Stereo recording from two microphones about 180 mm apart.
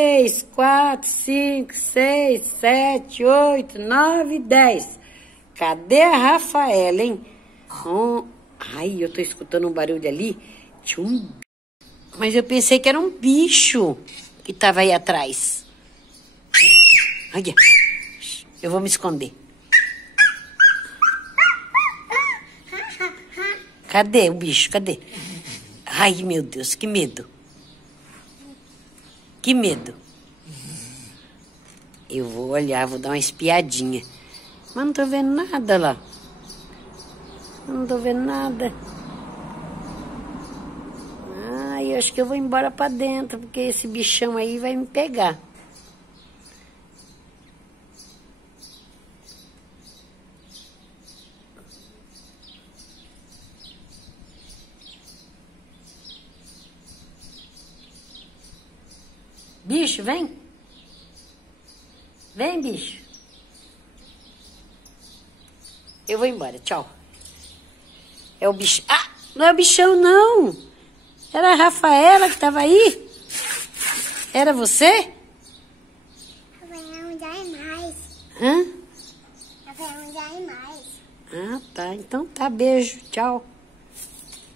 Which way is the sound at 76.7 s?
Centre (ahead or behind).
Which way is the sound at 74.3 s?
Centre (ahead or behind).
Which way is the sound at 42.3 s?
10° right (ahead or behind).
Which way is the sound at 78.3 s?
5° right (ahead or behind).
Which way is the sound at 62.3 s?
10° right (ahead or behind).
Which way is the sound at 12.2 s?
5° right (ahead or behind).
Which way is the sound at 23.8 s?
Centre (ahead or behind).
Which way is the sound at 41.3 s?
10° right (ahead or behind).